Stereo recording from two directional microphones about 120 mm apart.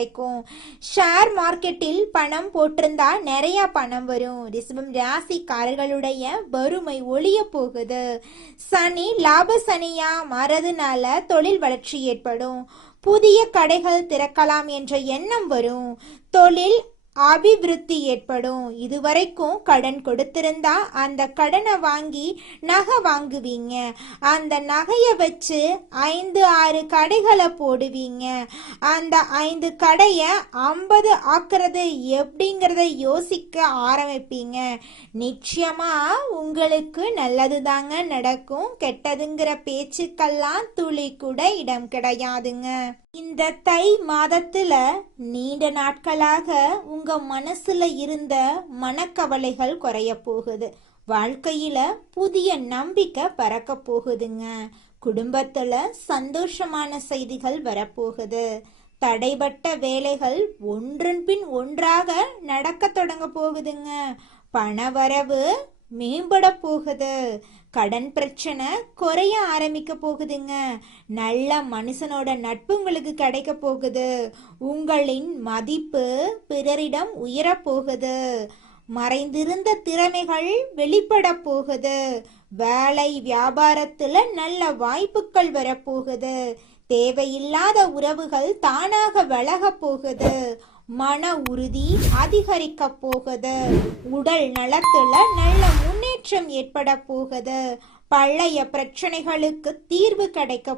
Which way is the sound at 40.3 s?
45° right (ahead or behind).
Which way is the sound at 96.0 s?
55° right (ahead or behind).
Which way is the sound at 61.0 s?
40° right (ahead or behind).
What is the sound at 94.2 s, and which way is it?
A woman's voice, 55° right (ahead or behind).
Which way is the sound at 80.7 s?
60° right (ahead or behind).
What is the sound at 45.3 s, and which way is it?
A child's voice, 40° right (ahead or behind).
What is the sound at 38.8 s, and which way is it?
A woman's voice, 50° right (ahead or behind).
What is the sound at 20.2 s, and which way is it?
A woman's voice, 55° right (ahead or behind).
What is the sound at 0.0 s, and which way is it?
A woman's voice, 40° right (ahead or behind).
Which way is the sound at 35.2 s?
45° right (ahead or behind).